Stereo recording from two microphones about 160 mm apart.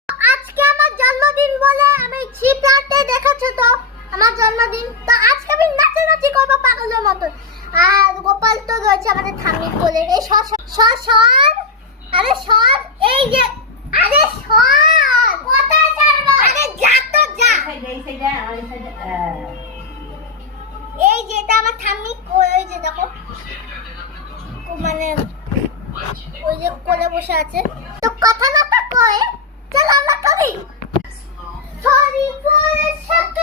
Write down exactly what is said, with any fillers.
আজকে আমার জন্মদিন বলে আমি চিপলাতে দেখাচ্ছ তো আমার জন্মদিন, তো আজকে আমি নাচানাচি করবো পাগলের মতো। আর গোপাল তো রয়েছে আমাদের ঠাম্মির কোলে। এই সর সর সর আরে সর, এই যে আরে সর, কোথায় ছাড়বো? আরে যা তো যা, এই সাইডে আর এই সাইডে। এই যে এটা আমার ঠাম্মি, ওই যে দেখো মানে ওই যে কোলে বসে আছে। তো কথা না কয়ে চল আমরা করি। সরি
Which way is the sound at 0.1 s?
10° right (ahead or behind).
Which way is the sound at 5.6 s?
15° right (ahead or behind).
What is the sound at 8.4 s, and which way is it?
A child's voice, 20° right (ahead or behind).